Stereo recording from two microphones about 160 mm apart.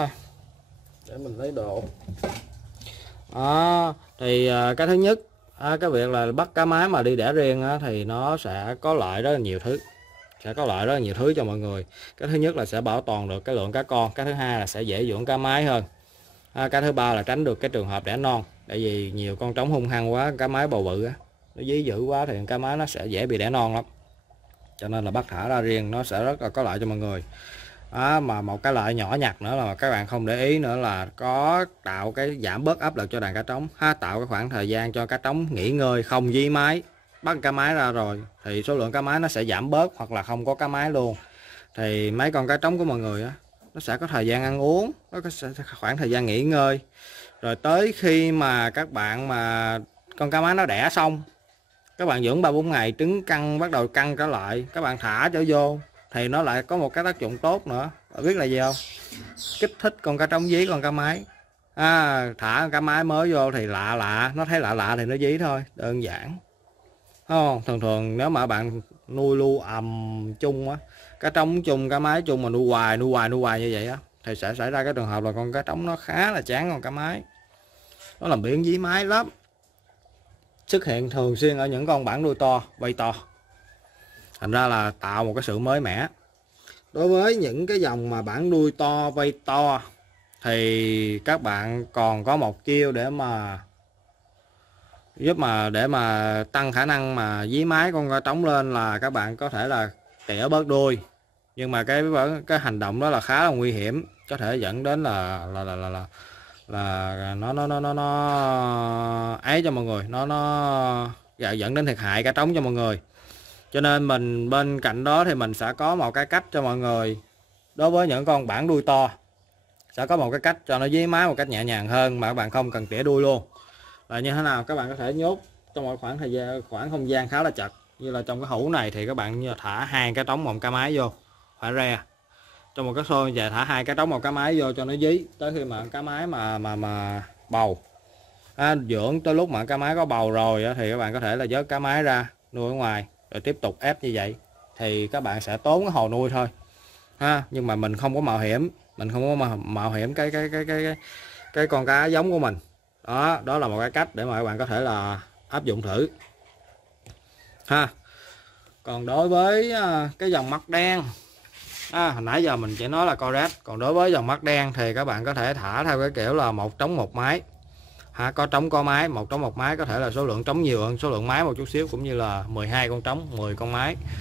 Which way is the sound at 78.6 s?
20° left (ahead or behind).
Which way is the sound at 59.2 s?
20° left (ahead or behind).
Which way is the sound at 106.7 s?
15° left (ahead or behind).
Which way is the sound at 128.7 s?
Centre (ahead or behind).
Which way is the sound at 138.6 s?
Centre (ahead or behind).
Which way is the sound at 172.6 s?
15° left (ahead or behind).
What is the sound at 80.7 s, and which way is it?
Speech, 30° left (ahead or behind).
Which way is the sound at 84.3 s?
5° left (ahead or behind).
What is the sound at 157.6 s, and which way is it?
Speech, 10° left (ahead or behind).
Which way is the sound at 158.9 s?
25° left (ahead or behind).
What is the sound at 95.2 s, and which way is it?
Speech, 15° left (ahead or behind).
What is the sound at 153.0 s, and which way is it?
Speech, 5° left (ahead or behind).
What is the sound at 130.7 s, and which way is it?
A man's voice, 5° right (ahead or behind).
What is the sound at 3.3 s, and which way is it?
Speech, 15° left (ahead or behind).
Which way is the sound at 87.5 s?
30° left (ahead or behind).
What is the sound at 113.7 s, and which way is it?
A man's voice, 5° left (ahead or behind).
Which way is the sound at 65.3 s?
10° left (ahead or behind).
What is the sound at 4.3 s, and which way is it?
Speech, centre (ahead or behind).